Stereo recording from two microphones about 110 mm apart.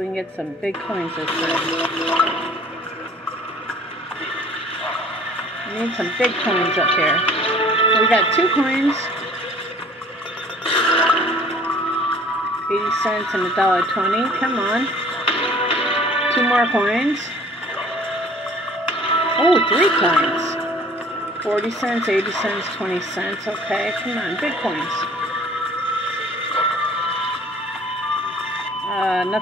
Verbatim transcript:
We can get some big coins this time. We need some big coins up here. We got two coins. eighty cents and a dollar twenty. Come on. Two more coins. Oh, three coins. forty cents, eighty cents, twenty cents. Okay, come on. Big coins. Uh, nothing.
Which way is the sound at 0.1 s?
5° left (ahead or behind).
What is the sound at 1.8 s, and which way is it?
Water, 55° left (ahead or behind).